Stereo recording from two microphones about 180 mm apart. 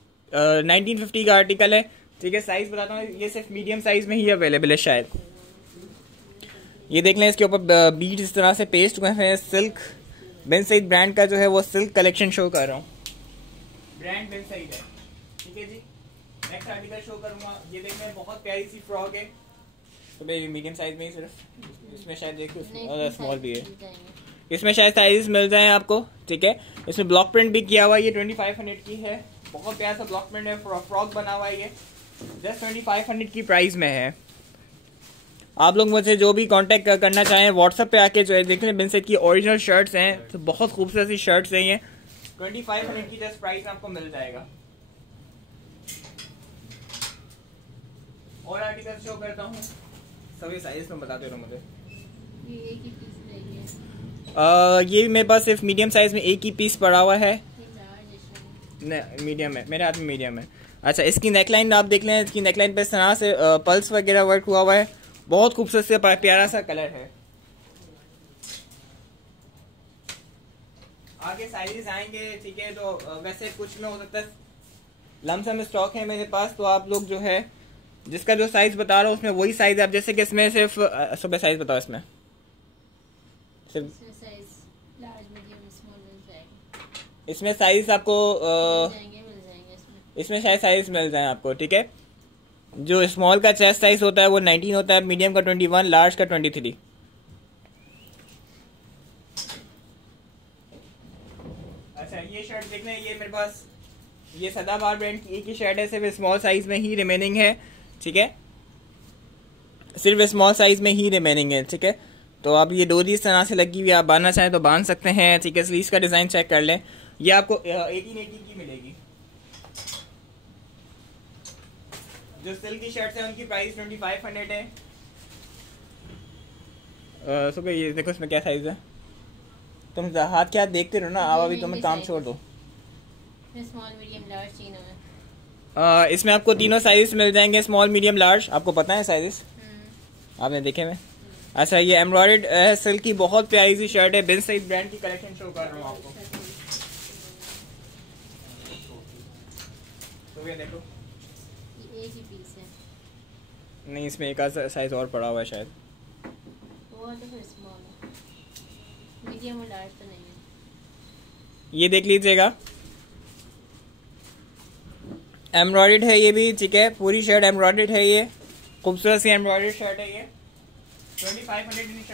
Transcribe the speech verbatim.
Nineteen fifty का article है, ठीक है। साइज बताता हूँ, ये सिर्फ मीडियम साइज में ही अवेलेबल है शायद। ये देख लें, इसके ऊपर बीड्स इस तरह से पेस्ट हुए हैं। सिल्क बिन सईद ब्रांड का जो है वो सिल्क कलेक्शन शो कर रहा हूँ, ब्रांड बिन सईद है, ठीक है जी। नेक्स्ट आर्टिकल शो करूँगा, ये देख लें, बहुत प्यारी सी फ्रॉक है, तो भाई मीडियम साइज में ही सिर्फ, इसमें शायद देखिए स्मॉल भी है, इसमें शायद साइज मिल जाए आपको, ठीक है। इसमें ब्लॉक प्रिंट भी किया हुआ है, ये ट्वेंटी फाइव हंड्रेड की है, बहुत प्यारा सा ब्लॉक प्रिंट है, फ्रॉक बना हुआ है, ये जस्ट ट्वेंटी फाइव हंड्रेड की प्राइस में है। आप लोग मुझे जो भी कांटेक्ट करना चाहें व्हाट्सएप पे आके जो है देख लें, बिन सईद की ओरिजिनल शर्ट्स हैं, तो बहुत खूबसूरत सी शर्ट्स हैं, ये ट्वेंटी फाइव हंड्रेड की जस्ट प्राइस में आपको मिल जाएगा। और आर्टिकल शो करता हूँ, सभी साइज में बताते रहो मुझे। ये एक ही पीस रहेगी, ये मेरे पास सिर्फ मीडियम साइज में एक ही पीस पड़ा हुआ है, नहीं मीडियम है, मेरे हाथ में मीडियम है। अच्छा, इसकी नेकलाइन आप देख लें, इसकी नेकलाइन पे इस तरह से पल्स वगैरह वर्क हुआ हुआ है, बहुत खूबसूरत से प्यारा सा कलर है। आगे साइजेस आएंगे, ठीक है, तो वैसे कुछ में हो सकता है लमसम स्टॉक है मेरे पास, तो आप लोग जो है जिसका जो साइज बता रहा हूँ उसमें वही साइज है। आप जैसे कि इसमें सिर्फ सुबह साइज बताओ, इसमें सिर्फ इसमें साइज आपको आ, इसमें शायद साइज मिल जाए आपको, ठीक है। जो स्मॉल का चेस्ट साइज होता है वो नाइनटीन होता है, मीडियम का ट्वेंटी वन, लार्ज का ट्वेंटी थ्री। अच्छा, ये शर्ट देखना, ये मेरे पास ये सदाबहार ब्रांड की एक ही शर्ट है, सिर्फ स्मॉल साइज में ही रिमेनिंग है, ठीक है, सिर्फ स्मॉल साइज में ही रिमेनिंग है, ठीक है। तो आप ये डोरी इस तरह से लगी हुई, आप बांधना चाहें तो बांध सकते हैं, ठीक है। स्लीव्स का डिजाइन चेक कर लें, ये आपको एटीन एटी की मिलेगी। जो सिल्क की शर्ट्स है उनकी प्राइस ट्वेंटी फाइव हंड्रेड है। सुबह ये देखो इसमें क्या साइज है, तुम हाथ क्या देखते रहो ना, आप अभी तुम्हें काम छोड़ दो। स्मॉल मीडियम लार्ज तीनों में, इसमें आपको तीनों साइज मिल जाएंगे, स्मॉल मीडियम लार्ज, आपको पता है साइजेस, आपने देखे में। अच्छा, ये एम्ब्रॉयडर्ड सिल्क की बहुत प्यारी सी शर्ट है, बिन सईद ब्रांड की कलेक्शन शो कर रहा हूँ आपको, तो ये देखो एक ही पीस है, नहीं इसमें एक आधा साइज और पड़ा हुआ है शायद, वो तो फिर स्मॉल है, मीडियम और लार्ज तो नहीं है। ये देख लीजिएगा, एम्ब्रॉयडर्ड है ये भी, ठीक है, पूरी शर्ट एम्ब्रॉयडर्ड है, ये खूबसूरत सी एम्ब्रॉयडर्ड शर्ट है, ये ट्वेंटी फाइव हंड्रेड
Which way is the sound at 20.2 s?
30° left (ahead or behind).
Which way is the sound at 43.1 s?
20° left (ahead or behind).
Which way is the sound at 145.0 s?
25° left (ahead or behind).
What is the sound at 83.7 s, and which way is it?
Speech, 30° left (ahead or behind).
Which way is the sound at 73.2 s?
25° left (ahead or behind).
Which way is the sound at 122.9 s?
20° left (ahead or behind).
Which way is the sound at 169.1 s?
45° left (ahead or behind).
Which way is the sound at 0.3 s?
30° left (ahead or behind).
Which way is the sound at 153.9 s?
45° left (ahead or behind).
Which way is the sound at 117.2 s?
50° left (ahead or behind).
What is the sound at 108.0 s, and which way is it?
Speech, 40° left (ahead or behind).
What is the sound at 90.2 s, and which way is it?
Speech, 30° left (ahead or behind).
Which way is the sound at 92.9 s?
30° left (ahead or behind).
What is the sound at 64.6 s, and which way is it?
Speech, 25° left (ahead or behind).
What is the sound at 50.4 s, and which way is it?
Speech, 25° left (ahead or behind).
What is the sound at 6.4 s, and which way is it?
Speech, 30° left (ahead or behind).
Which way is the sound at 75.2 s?
30° left (ahead or behind).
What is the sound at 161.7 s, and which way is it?
Speech, 35° left (ahead or behind).